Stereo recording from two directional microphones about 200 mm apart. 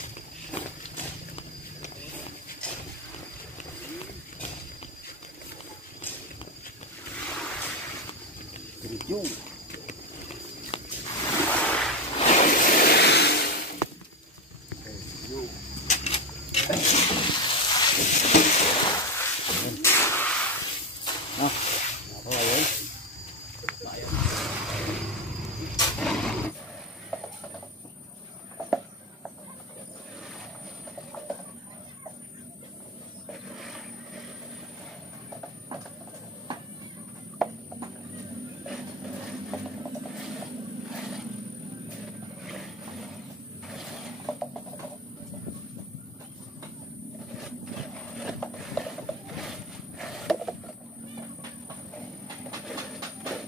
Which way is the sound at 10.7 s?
25° left (ahead or behind).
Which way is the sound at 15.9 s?
35° left (ahead or behind).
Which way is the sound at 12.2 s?
35° left (ahead or behind).